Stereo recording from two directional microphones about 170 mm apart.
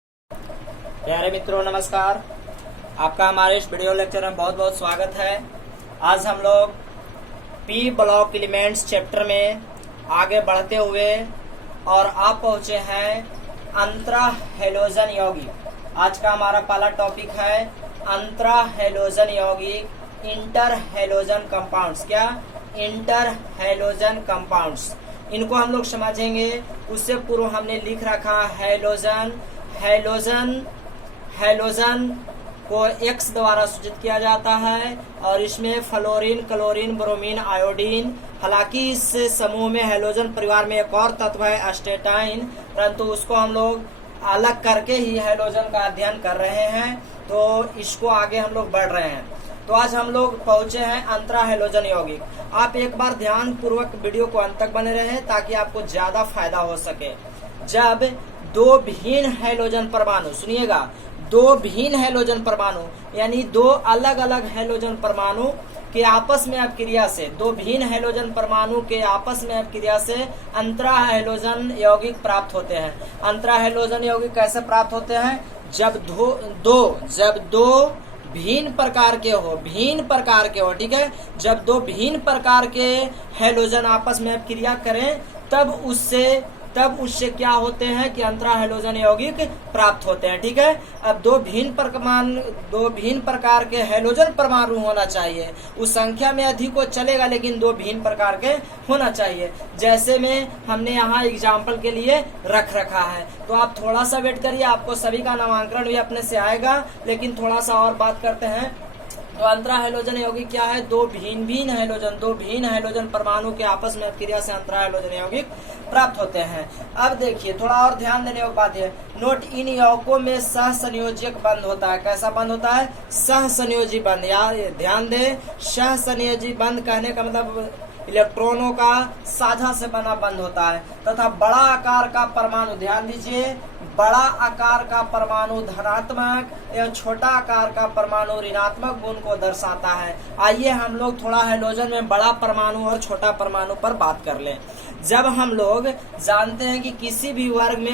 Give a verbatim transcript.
प्यारे मित्रों नमस्कार, आपका हमारे इस वीडियो लेक्चर में बहुत बहुत स्वागत है। आज हम लोग पी ब्लॉक एलिमेंट्स चैप्टर में आगे बढ़ते हुए और आप पहुंचे हैं अंतरा हैलोजन यौगिक। आज का हमारा पहला टॉपिक है अंतरा हैलोजन यौगिक, इंटर हैलोजन कंपाउंड्स। क्या? Inter halogen compounds. इनको हम लोग समझेंगे। उससे पूर्व हमने लिख रखा हैलोजन हैलोजन हैलोजन को एक्स द्वारा सूचित किया जाता है और इसमें फ्लोरीन, क्लोरीन, ब्रोमीन, आयोडीन। हालांकि इस समूह में हैलोजन परिवार में एक और तत्व है एस्टेटाइन, परंतु उसको हम लोग अलग करके ही हैलोजन का अध्ययन कर रहे हैं, तो इसको आगे हम लोग बढ़ रहे हैं। तो आज हम लोग पहुंचे हैं अंतरा हैलोजन यौगिक। आप एक बार ध्यान पूर्वक वीडियो को अंत तक बने रहें ताकि आपको ज्यादा फायदा हो सके। जब दो भिन्न हैलोजन परमाणु, सुनिएगा, दो भिन्न हैलोजन परमाणु यानी दो अलग अलग हैलोजन परमाणु के आपस में अपक्रिया से दो भिन्न हैलोजन परमाणु के आपस में अपक्रिया से अंतरा हैलोजन यौगिक प्राप्त होते हैं। अंतरा हैलोजन यौगिक कैसे प्राप्त होते हैं? जब दो दो जब दो भिन्न प्रकार के हो भिन्न प्रकार के हो ठीक है। जब दो भिन्न प्रकार के हैलोजन आपस में अपक्रिया करें तब उससे तब उससे क्या होते हैं कि अंतरा हैलोजन यौगिक प्राप्त होते हैं। ठीक है। अब दो भिन्न परमाणु दो भिन्न प्रकार के हैलोजन परमाणु होना चाहिए। उस संख्या में अधिक हो चलेगा, लेकिन दो भिन्न प्रकार के होना चाहिए। जैसे में हमने यहाँ एग्जाम्पल के लिए रख रखा है, तो आप थोड़ा सा वेट करिए, आपको सभी का नामांकन भी अपने से आएगा। लेकिन थोड़ा सा और बात करते हैं। तो अंतरा हैलोजन यौगिक क्या है? दो भिन्न भिन्न हैलोजन दो भिन्न हैलोजन परमाणु के आपस में अपक्रिया से अंतरा हैलोजन यौगिक प्राप्त होते हैं। अब देखिए, थोड़ा और ध्यान देने की बात है। नोट, इन यौगिकों में सह संयोजक बंध होता है। कैसा बंध होता है? सह संयोजी बंध। यार ध्यान दे, सह संयोजी बंध कहने का मतलब इलेक्ट्रॉनों का साझा से बना बंध होता है तथा बड़ा आकार का परमाणु, ध्यान दीजिए, बड़ा आकार का परमाणु धनात्मक एवं छोटा आकार का परमाणु ऋणात्मक गुण को दर्शाता है। आइए हम लोग थोड़ा हैलोजन में बड़ा परमाणु और छोटा परमाणु पर बात कर लें। जब हम लोग जानते हैं कि किसी भी वर्ग में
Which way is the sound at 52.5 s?
45° right (ahead or behind).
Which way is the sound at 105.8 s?
40° right (ahead or behind).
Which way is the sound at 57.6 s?
40° right (ahead or behind).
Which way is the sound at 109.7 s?
45° right (ahead or behind).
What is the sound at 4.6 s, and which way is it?
A man's voice, 35° right (ahead or behind).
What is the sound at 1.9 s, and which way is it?
Speech, centre (ahead or behind).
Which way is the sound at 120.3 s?
40° right (ahead or behind).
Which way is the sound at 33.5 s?
45° right (ahead or behind).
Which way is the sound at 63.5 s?
40° right (ahead or behind).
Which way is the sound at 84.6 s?
40° right (ahead or behind).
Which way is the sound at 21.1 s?
45° right (ahead or behind).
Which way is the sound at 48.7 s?
45° right (ahead or behind).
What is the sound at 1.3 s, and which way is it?
Speech, 15° left (ahead or behind).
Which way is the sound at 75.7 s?
35° right (ahead or behind).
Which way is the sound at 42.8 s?
40° right (ahead or behind).